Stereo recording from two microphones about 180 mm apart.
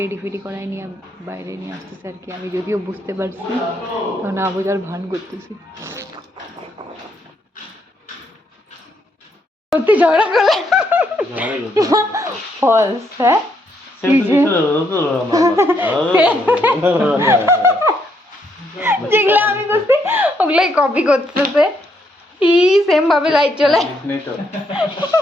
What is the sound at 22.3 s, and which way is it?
A woman's voice, 5° right (ahead or behind).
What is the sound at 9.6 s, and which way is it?
Speech, 10° right (ahead or behind).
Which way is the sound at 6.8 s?
25° right (ahead or behind).